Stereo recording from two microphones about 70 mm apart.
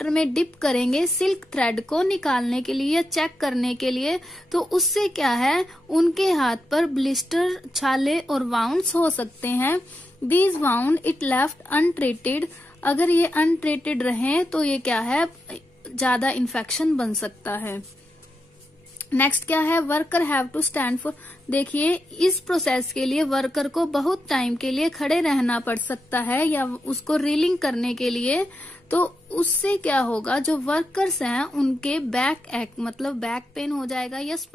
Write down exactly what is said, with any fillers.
Water में dip करेंगे silk thread को निकालने के लिए, चेक करने के लिए, तो उससे क्या है, उनके हाथ पर ब्लिस्टर, छाले और वाउंड्स हो सकते हैं। These wound it left untreated, अगर ये अनट्रीटेड रहे तो ये क्या है, ज्यादा इन्फेक्शन बन सकता है। नेक्स्ट क्या है, worker have to stand for, देखिए इस प्रोसेस के लिए वर्कर को बहुत टाइम के लिए खड़े रहना पड़ सकता है या उसको रीलिंग करने के लिए, तो उससे क्या होगा, जो वर्कर्स हैं उनके बैक एक मतलब बैक पेन हो जाएगा या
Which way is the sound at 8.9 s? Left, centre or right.
Left.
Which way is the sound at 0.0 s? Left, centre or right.
Centre.